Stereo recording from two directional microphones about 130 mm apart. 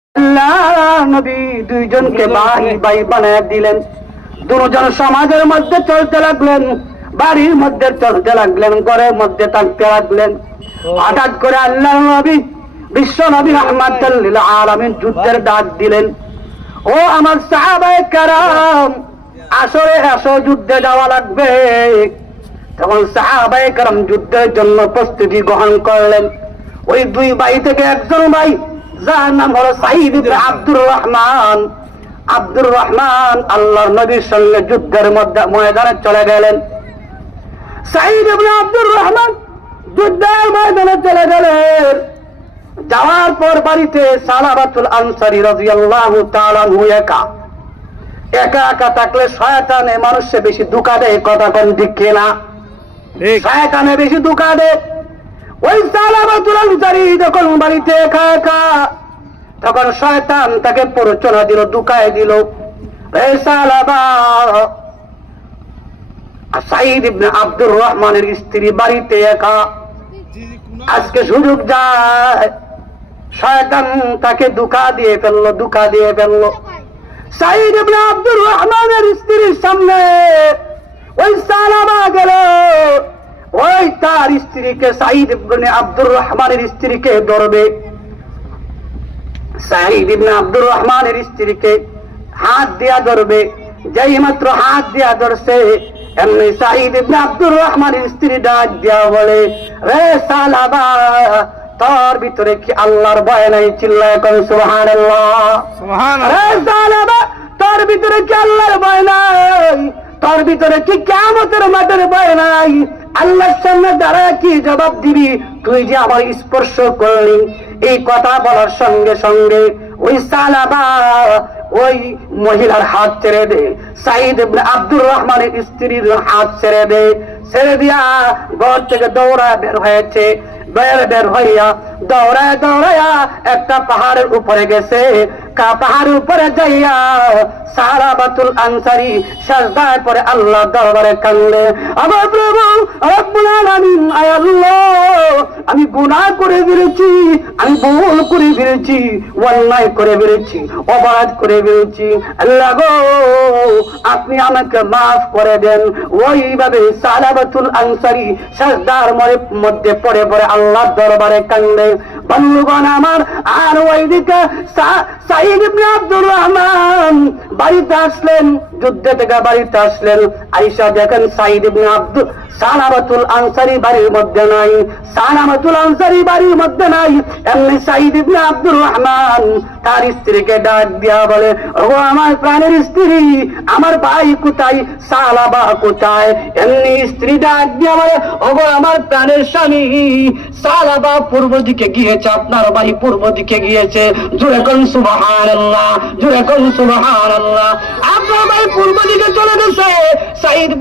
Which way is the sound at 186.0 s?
20° right (ahead or behind).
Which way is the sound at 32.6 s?
5° right (ahead or behind).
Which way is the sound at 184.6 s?
15° right (ahead or behind).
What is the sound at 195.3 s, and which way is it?
A man's voice, 50° right (ahead or behind).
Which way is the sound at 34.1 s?
20° right (ahead or behind).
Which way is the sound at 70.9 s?
20° right (ahead or behind).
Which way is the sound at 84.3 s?
20° right (ahead or behind).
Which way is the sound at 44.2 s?
Centre (ahead or behind).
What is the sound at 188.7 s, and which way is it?
A man's voice, 35° right (ahead or behind).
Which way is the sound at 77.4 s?
20° right (ahead or behind).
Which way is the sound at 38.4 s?
10° right (ahead or behind).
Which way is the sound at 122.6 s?
20° right (ahead or behind).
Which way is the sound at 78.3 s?
Centre (ahead or behind).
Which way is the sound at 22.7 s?
5° right (ahead or behind).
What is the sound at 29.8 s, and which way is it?
A man's voice, 20° right (ahead or behind).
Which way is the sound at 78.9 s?
20° right (ahead or behind).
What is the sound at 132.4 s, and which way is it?
Speech, 20° right (ahead or behind).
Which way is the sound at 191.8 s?
45° right (ahead or behind).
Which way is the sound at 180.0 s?
20° right (ahead or behind).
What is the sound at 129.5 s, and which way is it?
A man's voice, 15° right (ahead or behind).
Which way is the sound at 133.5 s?
20° right (ahead or behind).